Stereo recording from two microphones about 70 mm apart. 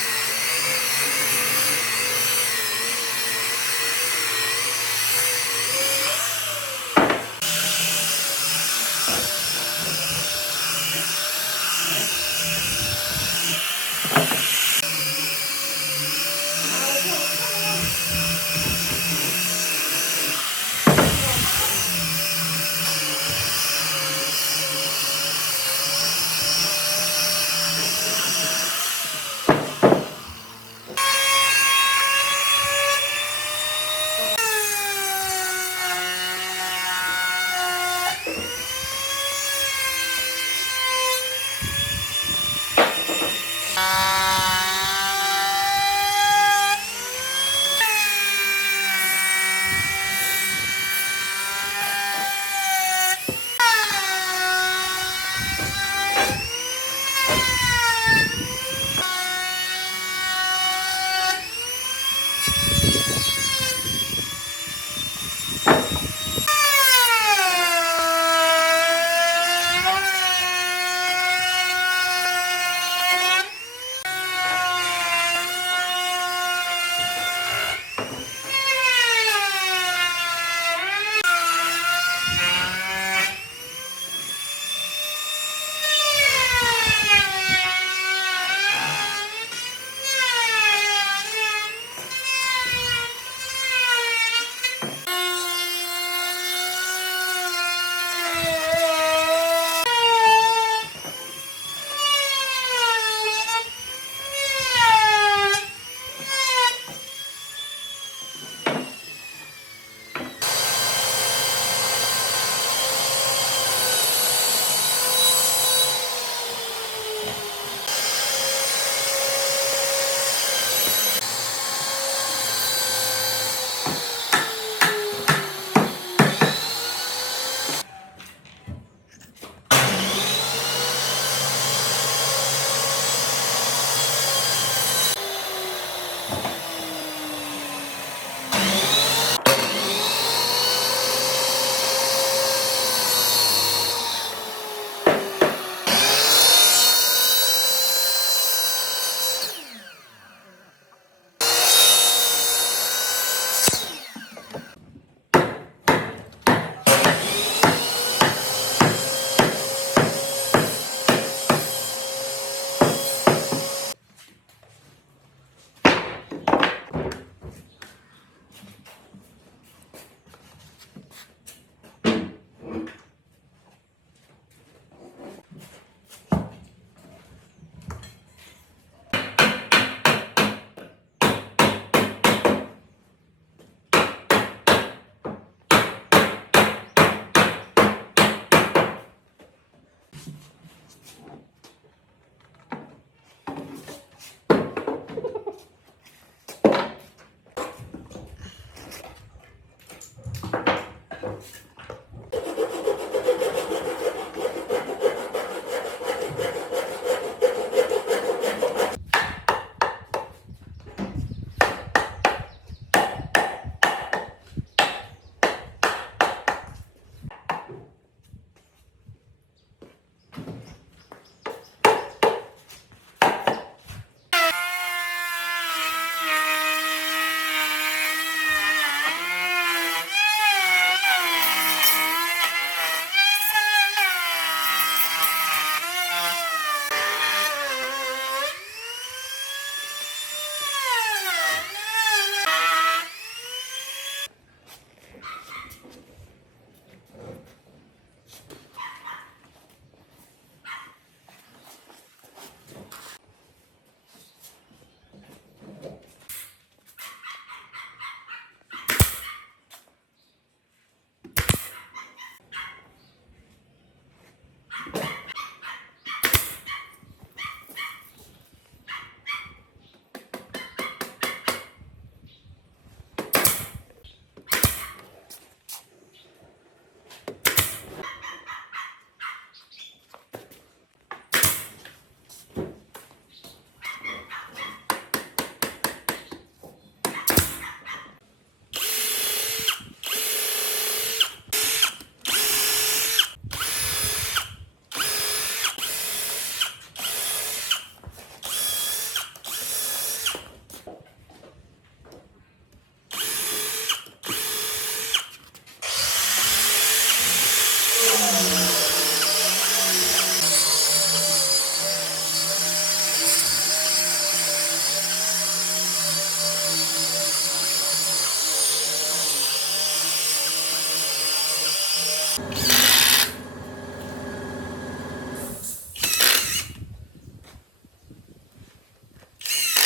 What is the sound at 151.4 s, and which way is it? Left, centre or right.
Wood, centre.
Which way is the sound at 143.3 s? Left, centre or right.
Centre.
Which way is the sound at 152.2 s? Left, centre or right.
Centre.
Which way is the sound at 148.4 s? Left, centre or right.
Centre.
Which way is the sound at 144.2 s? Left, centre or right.
Left.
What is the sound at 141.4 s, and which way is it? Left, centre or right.
Vacuum cleaner, centre.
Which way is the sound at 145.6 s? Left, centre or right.
Centre.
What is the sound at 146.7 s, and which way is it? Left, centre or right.
Helicopter, centre.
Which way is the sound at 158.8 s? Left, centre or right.
Centre.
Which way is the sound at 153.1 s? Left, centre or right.
Centre.